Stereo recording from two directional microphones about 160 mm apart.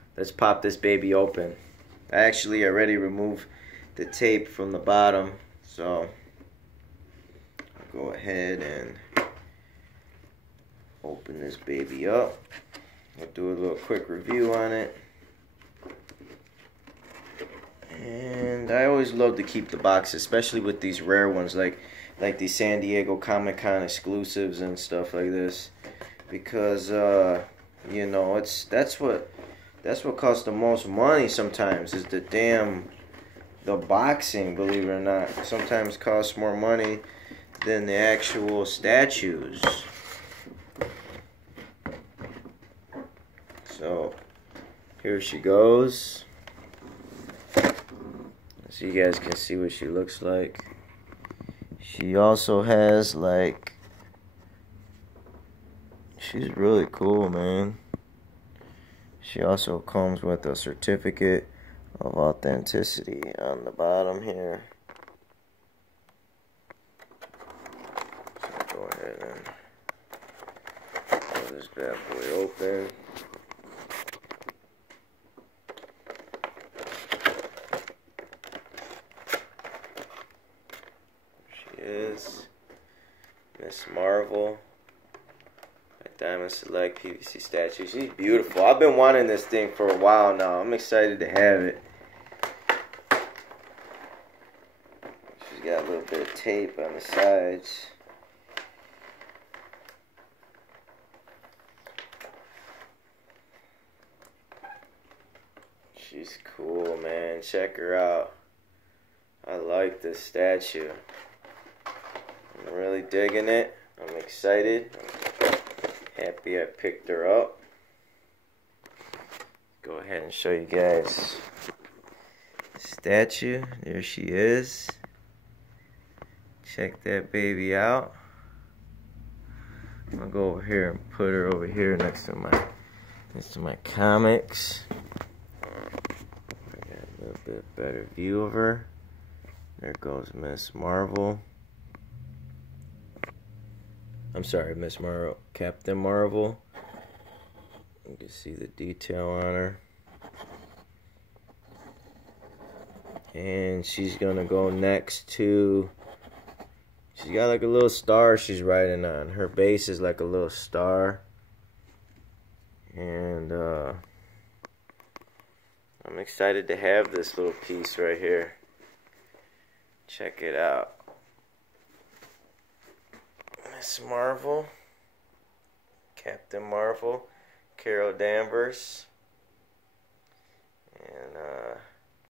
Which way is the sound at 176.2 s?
5° right (ahead or behind).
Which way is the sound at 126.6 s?
Centre (ahead or behind).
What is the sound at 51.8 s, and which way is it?
Speech, 10° left (ahead or behind).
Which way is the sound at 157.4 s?
30° left (ahead or behind).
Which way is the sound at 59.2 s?
10° left (ahead or behind).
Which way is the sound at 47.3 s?
20° right (ahead or behind).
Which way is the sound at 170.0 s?
5° right (ahead or behind).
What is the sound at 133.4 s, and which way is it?
Speech, 35° left (ahead or behind).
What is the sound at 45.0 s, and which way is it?
Speech, 10° left (ahead or behind).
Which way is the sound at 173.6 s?
5° right (ahead or behind).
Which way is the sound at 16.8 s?
15° right (ahead or behind).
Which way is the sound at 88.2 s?
10° left (ahead or behind).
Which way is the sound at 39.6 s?
15° right (ahead or behind).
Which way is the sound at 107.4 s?
10° left (ahead or behind).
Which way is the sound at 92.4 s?
10° right (ahead or behind).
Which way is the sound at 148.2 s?
30° left (ahead or behind).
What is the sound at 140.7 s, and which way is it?
Speech, 25° left (ahead or behind).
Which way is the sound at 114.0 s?
15° left (ahead or behind).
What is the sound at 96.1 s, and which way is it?
Speech, 5° right (ahead or behind).